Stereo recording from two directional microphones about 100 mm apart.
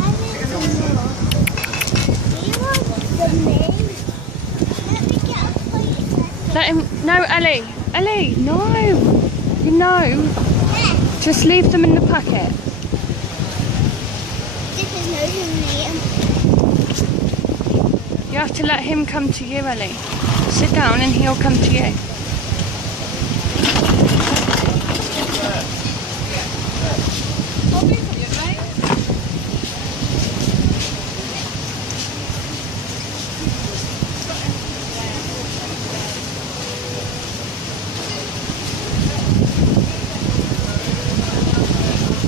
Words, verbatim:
Let him. No, Ellie. Ellie, no. You know. Just leave them in the packet. You have to let him come to you, Ellie. Sit down and he'll come to you.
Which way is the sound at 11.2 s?
30° left (ahead or behind).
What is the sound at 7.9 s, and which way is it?
Speech, 15° left (ahead or behind).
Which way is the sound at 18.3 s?
15° left (ahead or behind).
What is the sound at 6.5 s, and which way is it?
Speech, centre (ahead or behind).